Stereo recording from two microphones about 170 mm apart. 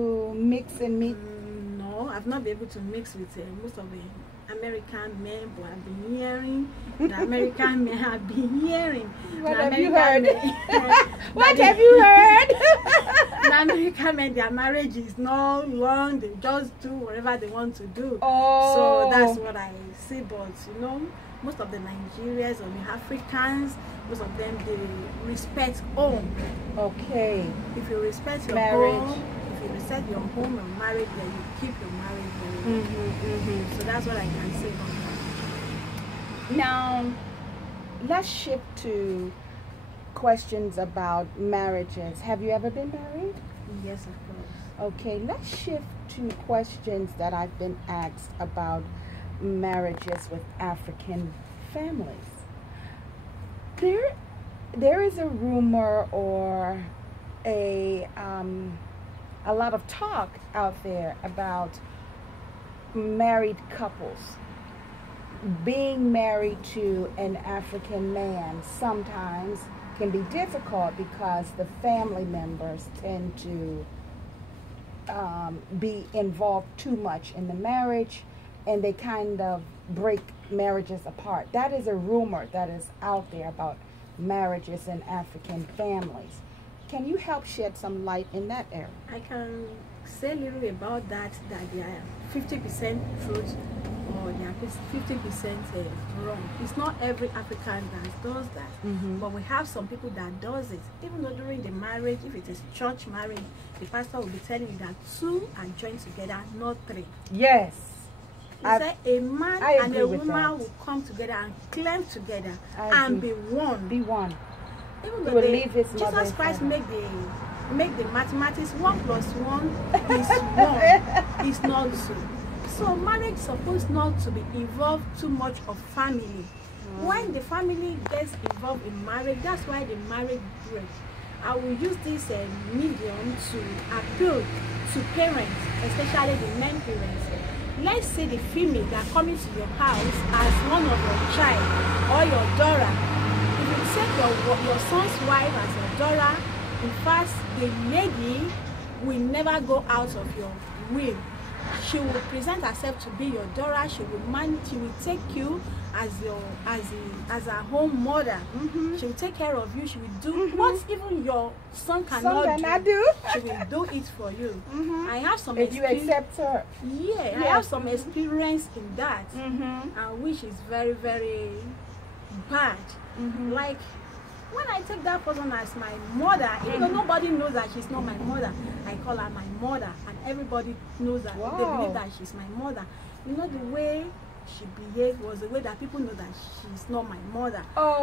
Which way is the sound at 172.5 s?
25° left (ahead or behind).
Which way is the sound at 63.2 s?
10° right (ahead or behind).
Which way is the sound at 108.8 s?
20° left (ahead or behind).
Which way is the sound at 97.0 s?
25° left (ahead or behind).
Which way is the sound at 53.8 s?
10° right (ahead or behind).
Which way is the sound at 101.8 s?
20° left (ahead or behind).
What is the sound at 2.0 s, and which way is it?
A woman's voice, 20° left (ahead or behind).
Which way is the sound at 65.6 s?
10° right (ahead or behind).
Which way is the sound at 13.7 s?
20° left (ahead or behind).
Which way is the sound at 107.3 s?
10° right (ahead or behind).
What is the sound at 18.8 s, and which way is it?
A woman's voice, 20° left (ahead or behind).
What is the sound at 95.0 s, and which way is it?
A woman's voice, 20° left (ahead or behind).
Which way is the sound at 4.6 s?
20° left (ahead or behind).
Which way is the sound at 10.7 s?
10° right (ahead or behind).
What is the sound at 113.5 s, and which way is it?
A woman's voice, 20° left (ahead or behind).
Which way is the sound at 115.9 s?
20° left (ahead or behind).